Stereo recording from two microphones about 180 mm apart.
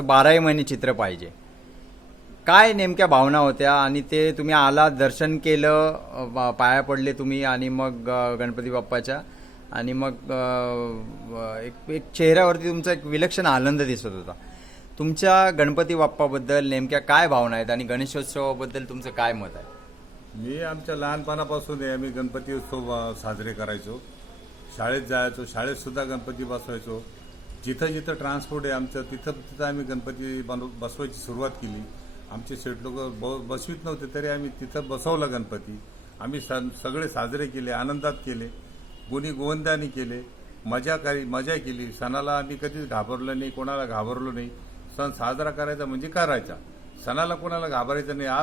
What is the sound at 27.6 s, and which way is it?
A man's voice, 35° left (ahead or behind).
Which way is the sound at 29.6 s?
35° left (ahead or behind).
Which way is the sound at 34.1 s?
15° left (ahead or behind).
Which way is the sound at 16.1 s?
5° left (ahead or behind).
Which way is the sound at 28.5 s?
15° left (ahead or behind).